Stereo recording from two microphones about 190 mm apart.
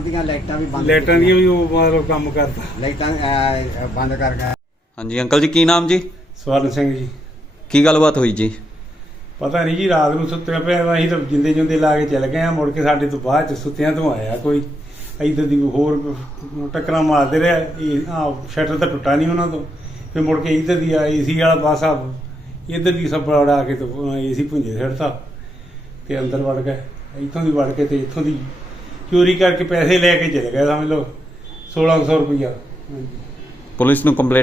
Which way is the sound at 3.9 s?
55° left (ahead or behind).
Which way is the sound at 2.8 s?
30° left (ahead or behind).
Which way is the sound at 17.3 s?
Centre (ahead or behind).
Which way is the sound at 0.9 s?
65° left (ahead or behind).